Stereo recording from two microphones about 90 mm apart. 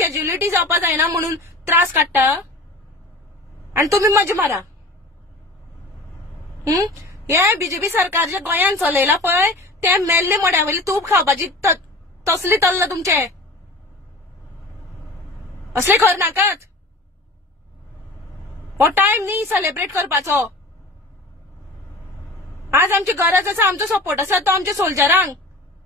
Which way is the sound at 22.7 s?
25° right (ahead or behind).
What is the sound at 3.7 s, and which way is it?
A woman's voice, 35° right (ahead or behind).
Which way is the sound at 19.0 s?
25° right (ahead or behind).